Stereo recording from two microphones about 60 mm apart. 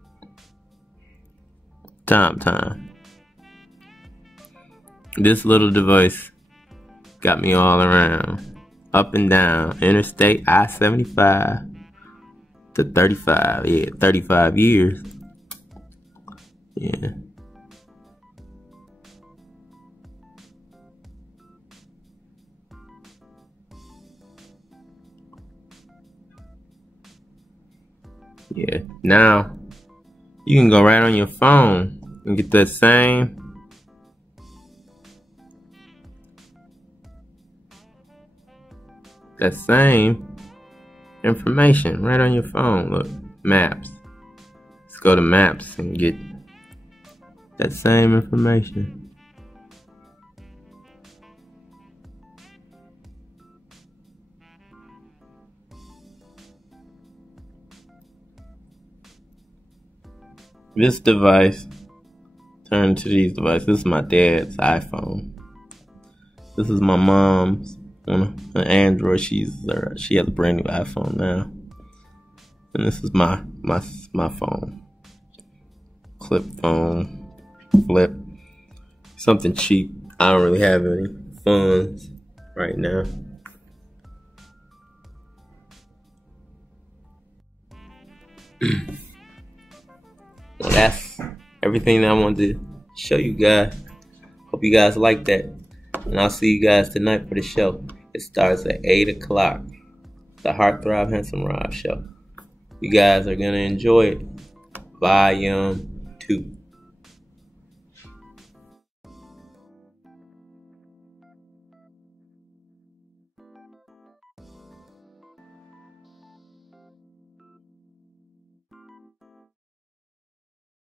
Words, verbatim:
Time, time. This little device got me all around. Up and down. Interstate I seventy-five to thirty-five. Yeah, thirty-five years. Yeah. Yeah. Now, you can go right on your phone and get that same that same information right on your phone. Look, maps. Let's go to maps and get that same information. This device, turn to these devices. This is my dad's iPhone. This is my mom's on an Android. She's uh, she has a brand new iPhone now, and this is my my my phone. Clip phone, flip, something cheap. I don't really have any funds right now. Well, that's everything that I wanted to show you guys. Hope you guys like that. And I'll see you guys tonight for the show. It starts at eight o'clock. The Heartthrob Handsome Rob show. You guys are going to enjoy it. Volume two.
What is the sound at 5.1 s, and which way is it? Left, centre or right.
Speech, left.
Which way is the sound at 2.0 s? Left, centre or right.
Left.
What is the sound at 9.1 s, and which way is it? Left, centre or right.
Speech, left.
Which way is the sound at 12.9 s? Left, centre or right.
Left.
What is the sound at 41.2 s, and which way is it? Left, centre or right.
Speech, left.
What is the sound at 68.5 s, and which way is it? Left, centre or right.
Speech, centre.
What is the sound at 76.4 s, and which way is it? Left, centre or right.
Speech, centre.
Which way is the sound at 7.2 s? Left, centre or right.
Left.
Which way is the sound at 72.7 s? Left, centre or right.
Centre.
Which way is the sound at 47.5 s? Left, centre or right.
Left.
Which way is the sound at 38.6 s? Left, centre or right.
Centre.